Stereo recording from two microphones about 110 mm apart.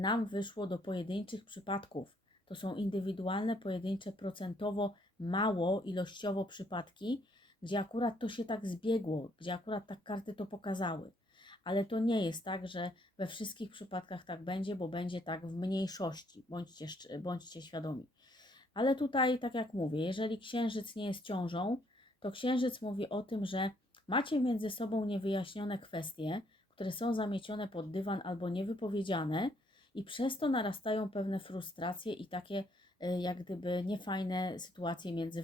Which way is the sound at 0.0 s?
45° left (ahead or behind).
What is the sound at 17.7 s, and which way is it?
Speech, 40° left (ahead or behind).